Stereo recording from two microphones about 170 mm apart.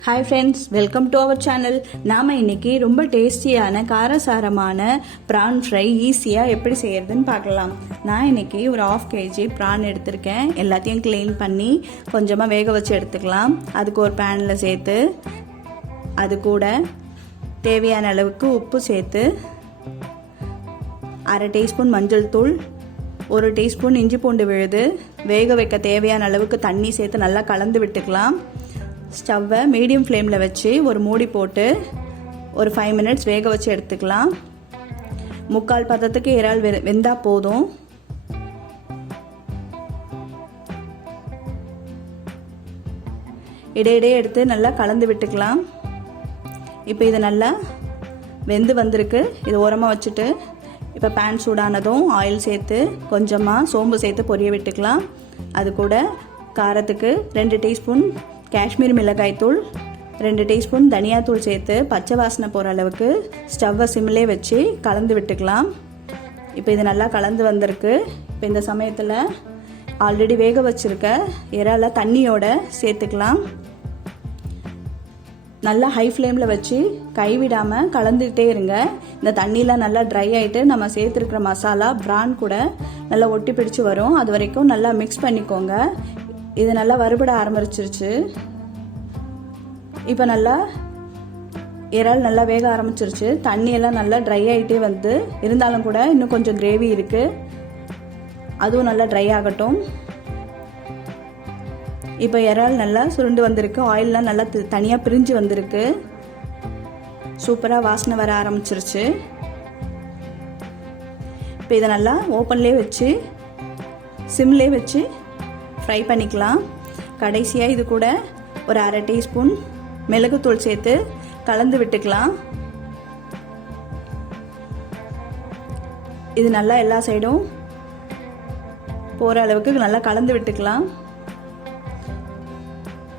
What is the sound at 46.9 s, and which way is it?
A woman's voice, 40° right (ahead or behind).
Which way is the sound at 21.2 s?
55° right (ahead or behind).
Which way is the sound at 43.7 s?
45° right (ahead or behind).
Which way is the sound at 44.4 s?
45° right (ahead or behind).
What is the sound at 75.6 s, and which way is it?
A woman's voice, 30° right (ahead or behind).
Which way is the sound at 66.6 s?
40° right (ahead or behind).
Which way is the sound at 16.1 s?
45° right (ahead or behind).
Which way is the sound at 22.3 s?
50° right (ahead or behind).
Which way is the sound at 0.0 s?
25° right (ahead or behind).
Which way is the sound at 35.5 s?
45° right (ahead or behind).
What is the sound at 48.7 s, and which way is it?
A woman's voice, 40° right (ahead or behind).